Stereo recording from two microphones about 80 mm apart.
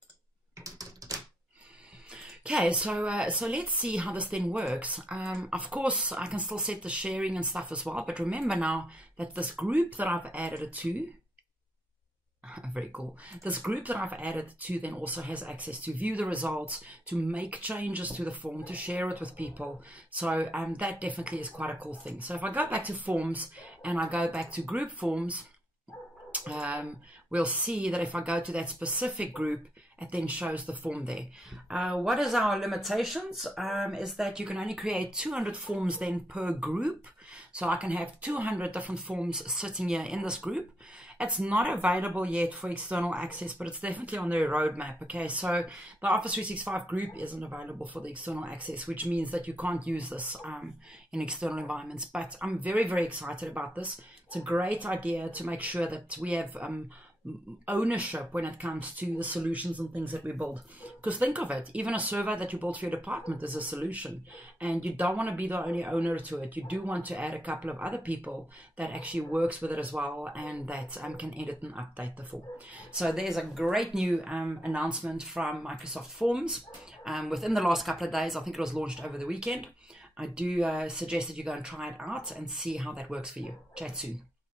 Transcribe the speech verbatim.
Okay, so uh, so let's see how this then works. Um, of course, I can still set the sharing and stuff as well, but remember now that this group that I've added it to, very cool, this group that I've added to then also has access to view the results, to make changes to the form, to share it with people. So um, that definitely is quite a cool thing. So if I go back to forms and I go back to group forms, um, we'll see that if I go to that specific group, it then shows the form there. Uh, what is our limitations? Um, is that you can only create two hundred forms then per group. So I can have two hundred different forms sitting here in this group. It's not available yet for external access, but it's definitely on their roadmap. Okay, so the Office three sixty-five group isn't available for the external access, which means that you can't use this um, in external environments. But I'm very, very excited about this. It's a great idea to make sure that we have um, ownership when it comes to the solutions and things that we build. Because think of it, even a server that you build for your department is a solution, and you don't want to be the only owner to it. You do want to add a couple of other people that actually works with it as well, and that um, can edit and update the form. So there's a great new um, announcement from Microsoft Forms um, within the last couple of days. I think it was launched over the weekend. I do uh, suggest that you go and try it out and see how that works for you. Chat soon.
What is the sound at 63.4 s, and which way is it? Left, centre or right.
Speech, right.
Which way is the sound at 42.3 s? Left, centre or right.
Centre.